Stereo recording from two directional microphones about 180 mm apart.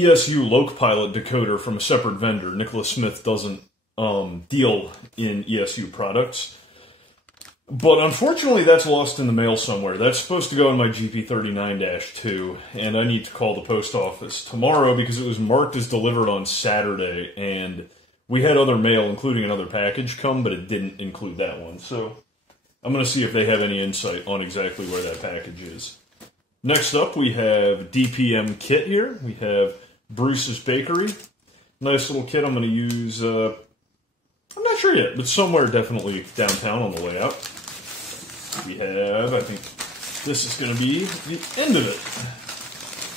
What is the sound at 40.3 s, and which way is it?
Speech, 30° left (ahead or behind).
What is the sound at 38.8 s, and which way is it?
Speech, 35° left (ahead or behind).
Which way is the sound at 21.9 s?
35° left (ahead or behind).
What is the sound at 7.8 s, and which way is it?
Speech, 30° left (ahead or behind).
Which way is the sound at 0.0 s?
30° left (ahead or behind).